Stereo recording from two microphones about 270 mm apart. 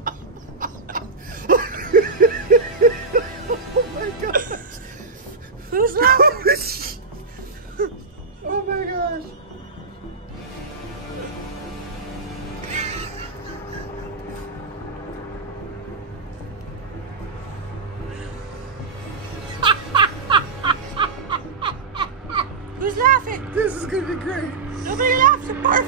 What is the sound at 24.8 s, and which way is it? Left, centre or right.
Music, right.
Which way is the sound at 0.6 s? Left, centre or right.
Right.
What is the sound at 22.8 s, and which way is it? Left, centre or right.
Music, right.